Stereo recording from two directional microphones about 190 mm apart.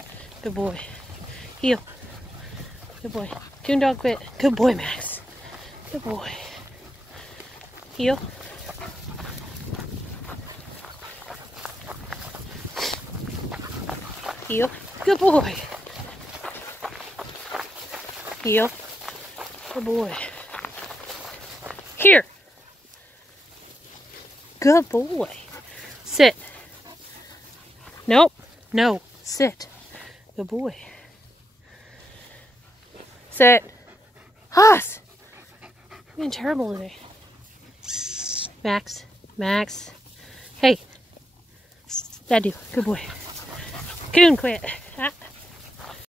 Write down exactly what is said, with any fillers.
Good boy. Heel. Good boy. Coon dog quit. Good boy, Max. Good boy. Heel. Heel. Good boy. Heel. Good boy. Here. Good boy. Sit. Nope. No. Sit. Good boy. Sit. Haas. You're being terrible today. Max. Max. Hey. Dad do. Good boy. Coon quit. Ah.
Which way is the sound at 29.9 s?
Centre (ahead or behind).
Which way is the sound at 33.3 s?
10° left (ahead or behind).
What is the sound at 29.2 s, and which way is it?
Speech, 15° left (ahead or behind).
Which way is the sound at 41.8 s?
5° left (ahead or behind).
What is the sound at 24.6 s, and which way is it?
Speech, 15° left (ahead or behind).